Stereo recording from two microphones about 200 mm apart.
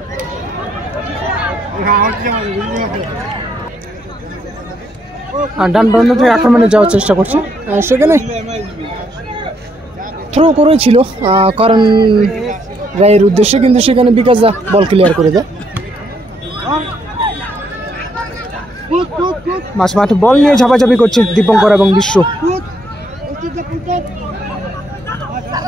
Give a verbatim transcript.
ডান প্রান্ত থেকে আক্রমণে যাওয়ার চেষ্টা করছে, সেখানে থ্রো করেছিল কারণ রায়ের উদ্দেশ্যে, কিন্তু সেখানে বিকাশ দা বল ক্লিয়ার করে দেয়। মাঝ মাঠে বল নিয়ে ঝাপাঝাপি করছে দীপঙ্কর এবং বিশ্ব।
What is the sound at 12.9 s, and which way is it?
A man's voice, 30° right (ahead or behind).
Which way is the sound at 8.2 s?
35° right (ahead or behind).